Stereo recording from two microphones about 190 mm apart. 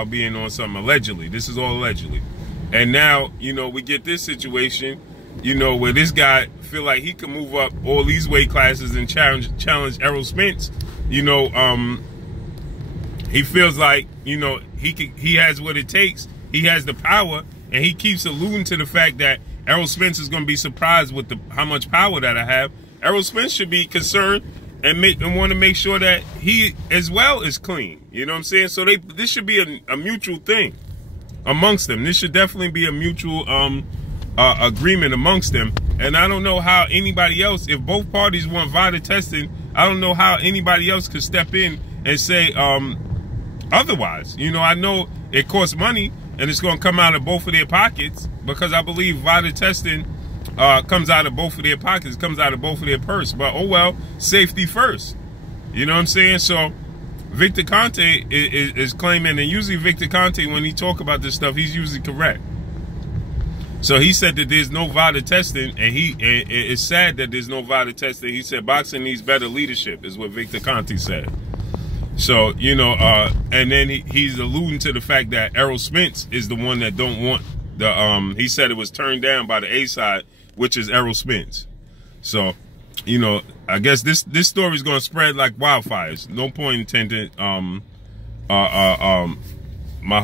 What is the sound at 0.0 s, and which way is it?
Speech, 10° left (ahead or behind).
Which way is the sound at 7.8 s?
15° left (ahead or behind).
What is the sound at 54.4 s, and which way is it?
Speech, 70° left (ahead or behind).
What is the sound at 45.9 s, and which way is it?
Speech, 70° left (ahead or behind).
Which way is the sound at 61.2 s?
70° left (ahead or behind).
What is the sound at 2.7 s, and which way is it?
Speech, 5° left (ahead or behind).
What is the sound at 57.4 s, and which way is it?
Speech, 65° left (ahead or behind).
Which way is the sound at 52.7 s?
70° left (ahead or behind).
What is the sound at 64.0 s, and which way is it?
Speech, 70° left (ahead or behind).